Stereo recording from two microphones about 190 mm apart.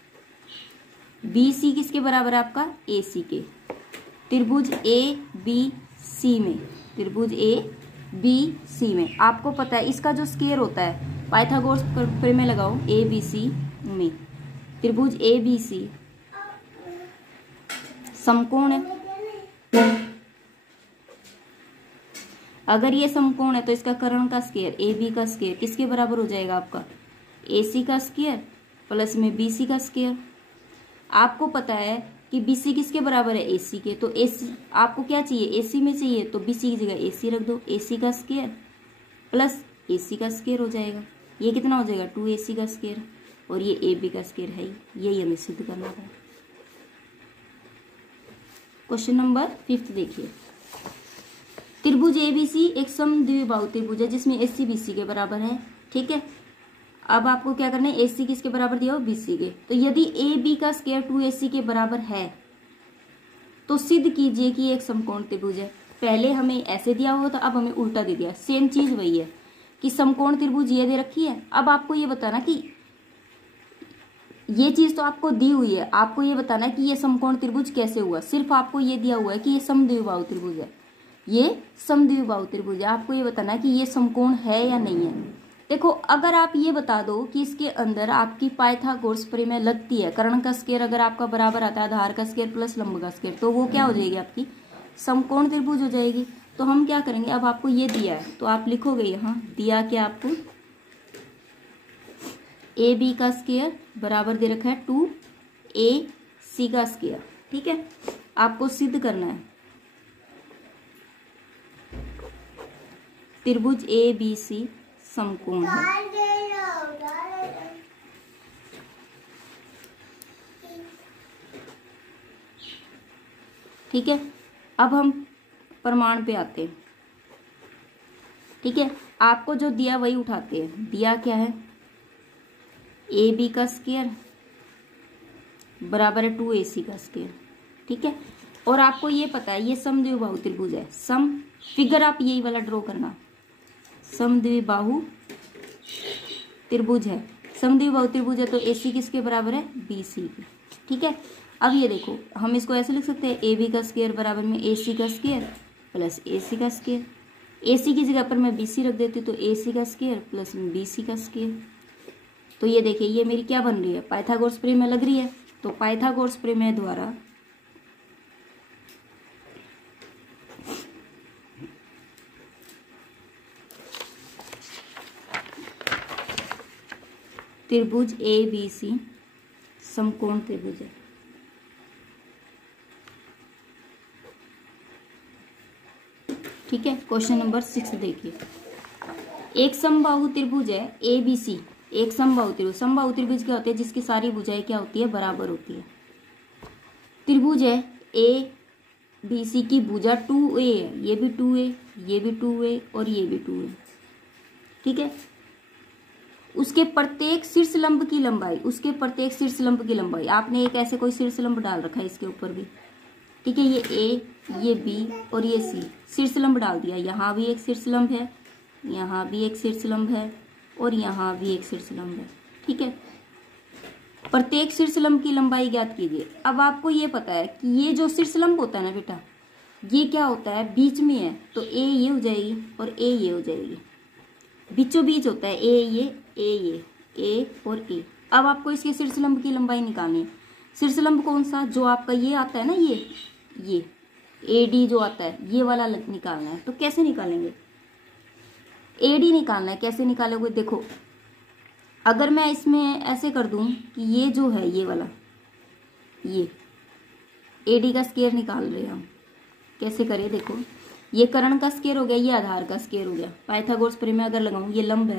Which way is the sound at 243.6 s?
25° left (ahead or behind).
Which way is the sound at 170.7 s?
35° left (ahead or behind).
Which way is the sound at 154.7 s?
30° left (ahead or behind).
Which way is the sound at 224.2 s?
25° left (ahead or behind).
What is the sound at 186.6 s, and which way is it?
Speech, 30° left (ahead or behind).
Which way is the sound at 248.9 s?
25° left (ahead or behind).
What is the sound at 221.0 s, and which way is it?
A woman's voice, 25° left (ahead or behind).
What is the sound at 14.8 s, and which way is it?
A woman's voice, 30° left (ahead or behind).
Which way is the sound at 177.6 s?
30° left (ahead or behind).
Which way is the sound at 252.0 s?
25° left (ahead or behind).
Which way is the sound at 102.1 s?
30° left (ahead or behind).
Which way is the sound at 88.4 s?
20° left (ahead or behind).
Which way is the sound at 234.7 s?
30° left (ahead or behind).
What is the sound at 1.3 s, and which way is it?
A woman's voice, 30° left (ahead or behind).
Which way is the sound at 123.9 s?
25° left (ahead or behind).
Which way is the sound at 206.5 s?
20° left (ahead or behind).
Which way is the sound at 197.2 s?
25° left (ahead or behind).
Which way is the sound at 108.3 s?
25° left (ahead or behind).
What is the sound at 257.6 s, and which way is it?
A woman's voice, 20° left (ahead or behind).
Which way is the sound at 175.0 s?
5° right (ahead or behind).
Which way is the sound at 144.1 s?
30° left (ahead or behind).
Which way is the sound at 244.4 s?
25° left (ahead or behind).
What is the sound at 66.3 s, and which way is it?
A woman's voice, 25° left (ahead or behind).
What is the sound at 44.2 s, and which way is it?
A woman's voice, 30° left (ahead or behind).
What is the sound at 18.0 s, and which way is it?
Speech, 30° left (ahead or behind).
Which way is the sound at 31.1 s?
30° left (ahead or behind).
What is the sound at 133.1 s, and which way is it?
A woman's voice, 30° left (ahead or behind).